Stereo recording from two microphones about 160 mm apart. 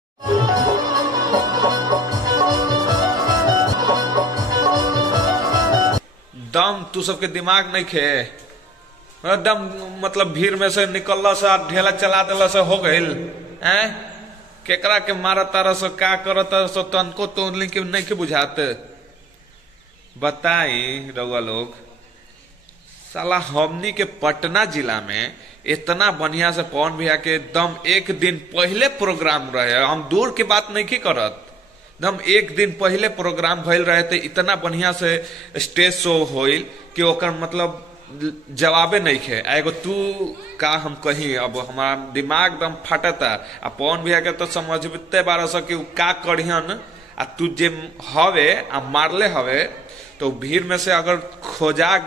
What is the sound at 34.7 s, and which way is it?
A man's voice, centre (ahead or behind).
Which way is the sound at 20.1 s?
5° left (ahead or behind).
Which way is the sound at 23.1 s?
5° left (ahead or behind).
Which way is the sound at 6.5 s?
Centre (ahead or behind).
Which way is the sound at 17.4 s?
Centre (ahead or behind).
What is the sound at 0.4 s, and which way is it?
Music, 25° right (ahead or behind).